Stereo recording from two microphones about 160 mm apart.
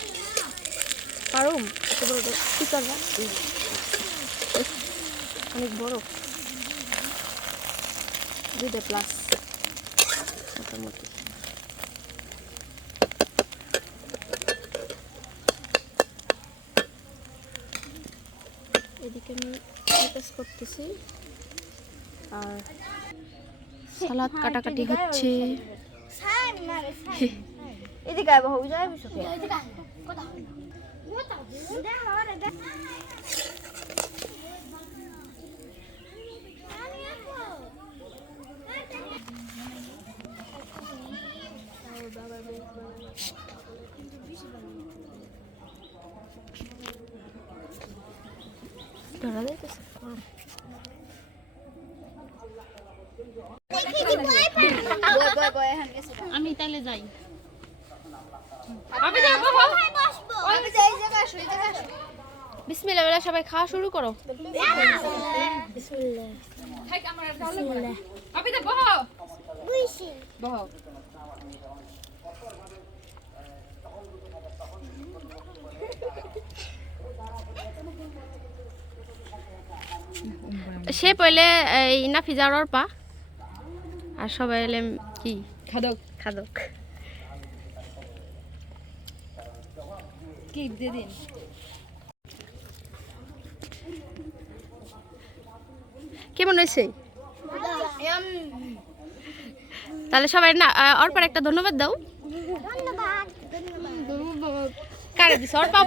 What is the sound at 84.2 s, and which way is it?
Speech, centre (ahead or behind).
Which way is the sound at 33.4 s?
10° right (ahead or behind).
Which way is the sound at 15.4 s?
20° right (ahead or behind).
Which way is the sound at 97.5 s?
5° right (ahead or behind).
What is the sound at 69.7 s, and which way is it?
A child's voice, 35° right (ahead or behind).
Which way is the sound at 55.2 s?
60° right (ahead or behind).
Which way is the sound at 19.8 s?
60° left (ahead or behind).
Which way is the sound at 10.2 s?
25° right (ahead or behind).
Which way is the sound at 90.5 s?
50° left (ahead or behind).